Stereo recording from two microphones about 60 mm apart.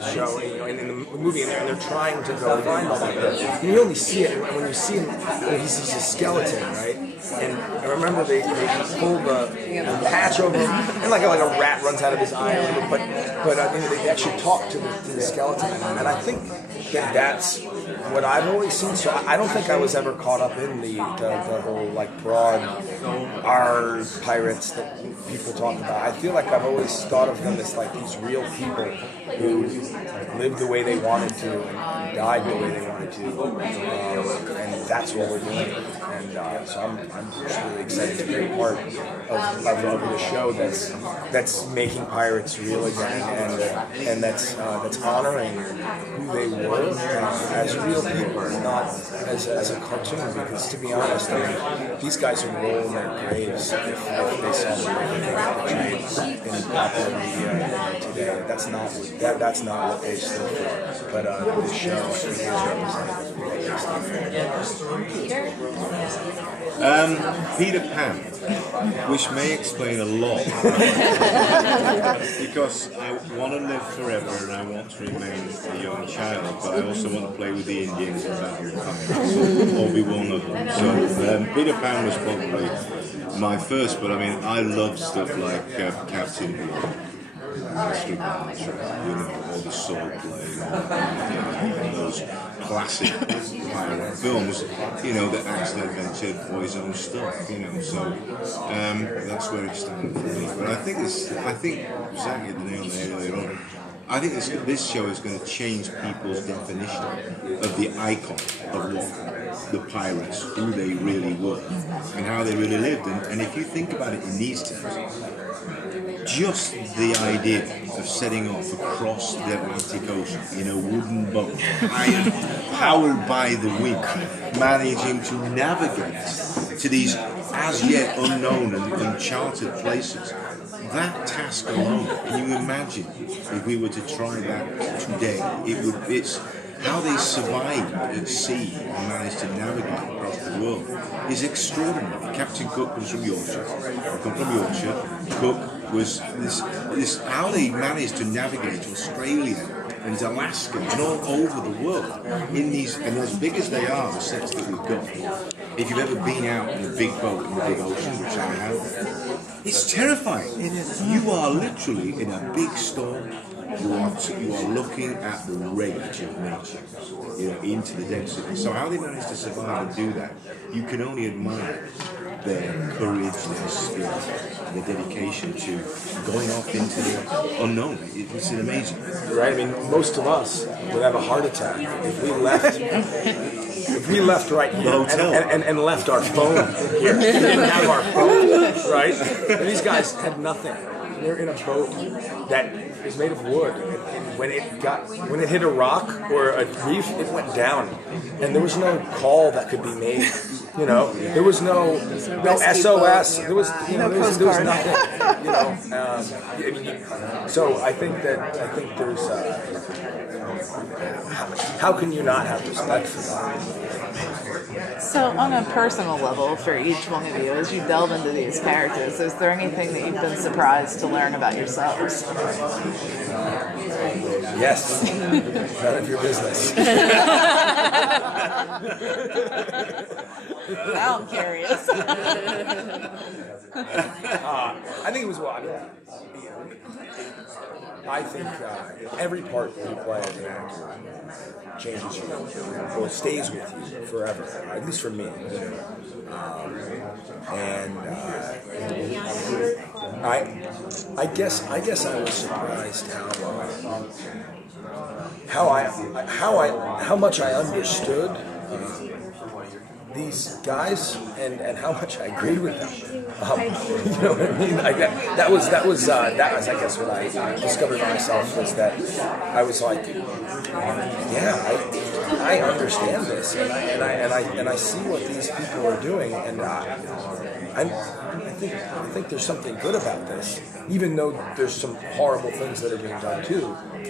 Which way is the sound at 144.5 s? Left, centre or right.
Centre.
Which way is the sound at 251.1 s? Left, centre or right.
Centre.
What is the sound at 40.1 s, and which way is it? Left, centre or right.
A man's voice, centre.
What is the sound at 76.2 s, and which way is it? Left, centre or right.
A man's voice, centre.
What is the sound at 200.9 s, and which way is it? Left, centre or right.
A man's voice, centre.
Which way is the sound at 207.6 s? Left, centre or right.
Centre.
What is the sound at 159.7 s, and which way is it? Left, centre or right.
A man's voice, centre.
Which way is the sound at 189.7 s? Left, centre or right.
Centre.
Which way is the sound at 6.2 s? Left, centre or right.
Centre.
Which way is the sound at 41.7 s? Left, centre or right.
Left.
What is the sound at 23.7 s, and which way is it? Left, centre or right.
A man's voice, centre.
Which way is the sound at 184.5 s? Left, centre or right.
Centre.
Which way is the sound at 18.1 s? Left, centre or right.
Centre.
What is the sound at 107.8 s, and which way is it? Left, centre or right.
Speech, centre.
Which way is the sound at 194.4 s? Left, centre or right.
Centre.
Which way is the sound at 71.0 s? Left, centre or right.
Right.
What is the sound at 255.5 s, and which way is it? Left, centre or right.
A man's voice, centre.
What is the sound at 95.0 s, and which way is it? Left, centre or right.
Speech, centre.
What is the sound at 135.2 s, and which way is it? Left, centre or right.
A man's voice, centre.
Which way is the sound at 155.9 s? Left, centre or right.
Centre.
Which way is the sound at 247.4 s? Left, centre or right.
Centre.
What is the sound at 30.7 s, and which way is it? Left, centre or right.
Speech, left.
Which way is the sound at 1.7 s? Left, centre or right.
Centre.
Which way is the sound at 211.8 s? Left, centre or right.
Centre.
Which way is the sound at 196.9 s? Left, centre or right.
Left.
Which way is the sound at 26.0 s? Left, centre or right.
Centre.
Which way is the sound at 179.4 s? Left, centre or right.
Centre.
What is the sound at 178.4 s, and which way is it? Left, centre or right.
A man's voice, centre.